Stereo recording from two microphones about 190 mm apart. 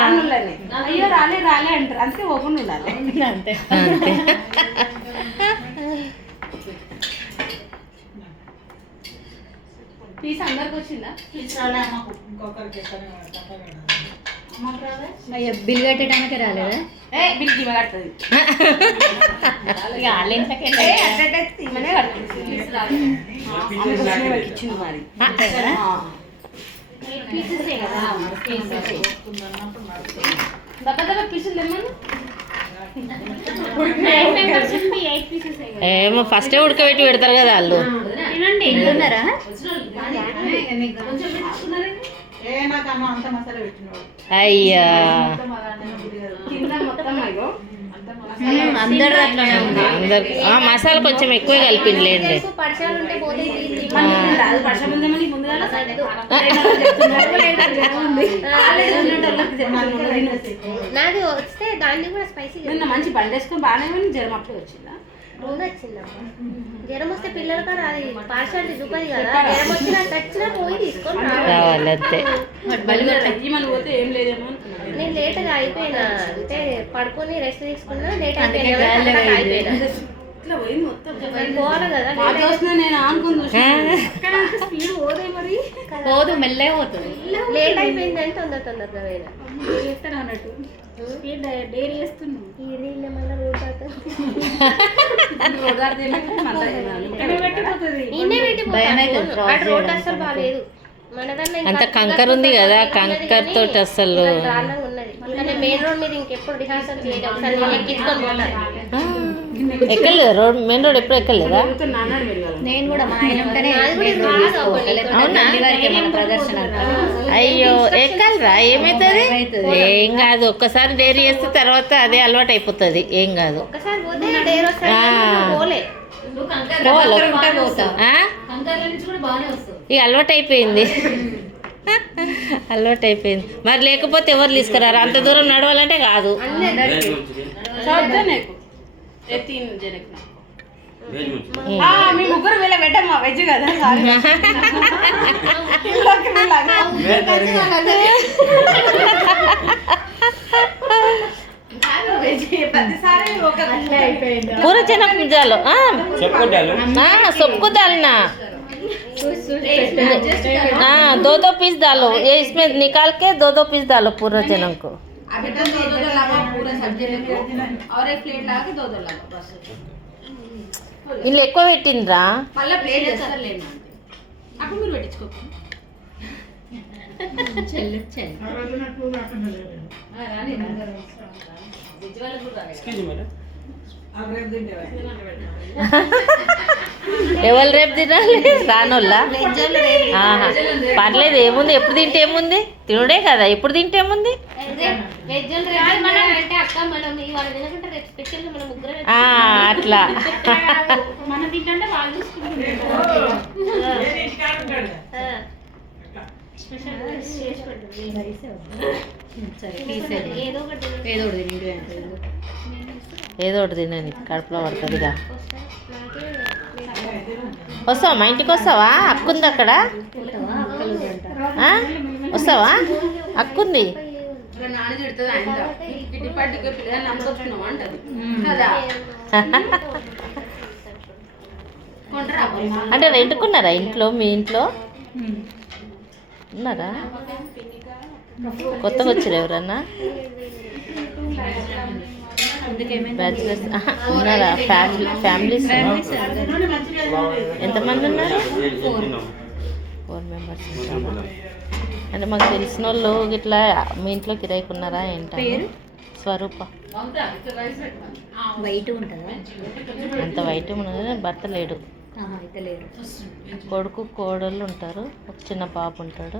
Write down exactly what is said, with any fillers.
అయ్యో రాలే రాలే అంటారు, అందుకే ఓపెన్ ఉండాలి అంతే అంతే. పీస్ అందరికి వచ్చిందా? అయ్యో బిల్ కట్టడానికి రాలేదా? బిల్ ఇవ్వ కడుతుంది మరి ఏమో ఫస్టే ఉడకబెట్టి పెడతారు కదా వాళ్ళు. తిన్నారా? అయ్యా అందరు అందరికి మసాలా కొంచెం ఎక్కువ కలిపిందిలేండి. నాది వస్తే దాన్ని కూడా స్పైసీ మంచి బండేసుకొని బాగానే జ్వరం అప్పుడే వచ్చిందా? వచ్చిందమ్మా జ్వరం వస్తే పిల్లలు కూడా అది పార్షాలిటీ చూపది కదా, జ్వరం వచ్చినా వచ్చినా పోయి తీసుకొని రావాలి అంతే. పోతే ఏం లేదేమో నేను లేట్గా అయిపోయినా, అంటే పడుకొని రెస్ట్ తీసుకున్నా లేట్ అయిపోయినా అయిపోయినా పోవాలి కదా. నేను అనుకుని స్పీడ్ పోదే మరి పోదు మెల్లగా పోతుంది. లేట్ అయిపోయింది అంటే తొందర తొందరగా పోయినా చెప్తాను అన్నట్టు డైరీ చేస్తున్నాను. ఈ మళ్ళీ రోడ్ అసలు బాగాలేదు, అంత కంకర్ ఉంది కదా, కంకర్ తోటి అసలు ఉన్నది. మెయిన్ రోడ్ మీద ఇంకెప్పుడు రిహార్సల్ చేయలేదు, ఒకసారి ఎక్కించుకొని పోతాను. ఎక్కలేదు రోడ్, మెయిన్ రోడ్ ఎప్పుడు ఎక్కలేదా? నేను కూడా మా ఆయన ఉంటేనే ప్రదర్శన. అయ్యో ఎక్కాలిరా, ఏమవుతుంది? ఏం కాదు, ఒక్కసారి డైరీ చేస్తే తర్వాత అదే అలవాటు అయిపోతుంది, ఏం కాదు. ఇక అలవాటు అయిపోయింది, అలవాటు అయిపోయింది. మరి లేకపోతే ఎవరు తీసుకురారు? అంత దూరం నడవాలంటే కాదు. ముగ్గురు వీళ్ళ పెట్టమ్మా వెజ్ కదా, పూర చెన పుంజాలు सबको डालना, हाँ दो दो पीस डालो, ये इसमें निकाल के दो दो पीस डालो पूरा चना को. अभी तो दो दो लगाओ पूरा सब्जी लेके और एक प्लेट ला के दो दो लगाओ बस. ఇల్లు ఎక్కువ పెట్టిండ్రా, మళ్ళీ ప్లేట్ చేస్తారులేండి అప్పుడు మీరు పెట్టించుకో. ఎవరు రేపు తినాలి? రానోళ్ళ పర్లేదు, ఏముంది, ఎప్పుడు తింటే ఏముంది, తినుడే కదా, ఎప్పుడు తింటే ఏముంది. అట్లా ఏదో ఒకటి తినండి, కడుపులో పడుతుందిగా. వస్తావా మా ఇంటికి? వస్తావా? అక్కుంది అక్కడ, వస్తావా? అక్కుంది అంటే రెంట్కున్నారా ఇంట్లో? మీ ఇంట్లో ఉన్నారా? కొత్తగా వచ్చారు ఎవరన్నా? బ్యాచులర్స్ ఉన్నారా? ఫ్యామిలీ ఫ్యామిలీస్ ఎంతమంది ఉన్నారు? ఫోర్ మెంబర్స్ ఉంటారా? అంటే మాకు తెలిసిన వాళ్ళు ఇట్లా మీ ఇంట్లో కిరాయికి ఉన్నారా ఏంటి? స్వరూప వైట్ ఉంటుందా? అంత వైట్ ఉన్నది, భర్త లేడు, కొడుకు కోడళ్ళు ఉంటారు, ఒక చిన్న పాప ఉంటాడు.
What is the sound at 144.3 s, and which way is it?
A woman's voice, 50° left (ahead or behind).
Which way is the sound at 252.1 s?
25° left (ahead or behind).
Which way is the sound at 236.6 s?
25° left (ahead or behind).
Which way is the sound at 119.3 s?
50° left (ahead or behind).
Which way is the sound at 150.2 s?
25° left (ahead or behind).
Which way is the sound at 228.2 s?
50° left (ahead or behind).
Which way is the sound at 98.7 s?
45° left (ahead or behind).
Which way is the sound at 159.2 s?
50° left (ahead or behind).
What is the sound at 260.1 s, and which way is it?
Speech, 25° left (ahead or behind).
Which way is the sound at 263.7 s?
30° left (ahead or behind).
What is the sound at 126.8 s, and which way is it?
A woman's voice, 45° left (ahead or behind).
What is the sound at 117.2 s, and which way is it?
A woman's voice, 60° left (ahead or behind).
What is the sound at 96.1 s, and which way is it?
Speech, 35° left (ahead or behind).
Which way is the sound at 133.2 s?
55° left (ahead or behind).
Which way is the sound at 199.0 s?
25° left (ahead or behind).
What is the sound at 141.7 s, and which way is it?
A woman's voice, 40° left (ahead or behind).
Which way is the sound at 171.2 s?
15° left (ahead or behind).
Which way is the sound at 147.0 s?
15° left (ahead or behind).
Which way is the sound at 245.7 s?
50° left (ahead or behind).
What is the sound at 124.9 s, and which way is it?
Speech, 35° left (ahead or behind).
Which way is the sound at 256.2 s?
25° left (ahead or behind).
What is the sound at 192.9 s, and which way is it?
A woman's voice, centre (ahead or behind).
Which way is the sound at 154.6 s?
35° left (ahead or behind).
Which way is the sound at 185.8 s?
10° left (ahead or behind).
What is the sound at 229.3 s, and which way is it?
A woman's voice, 20° left (ahead or behind).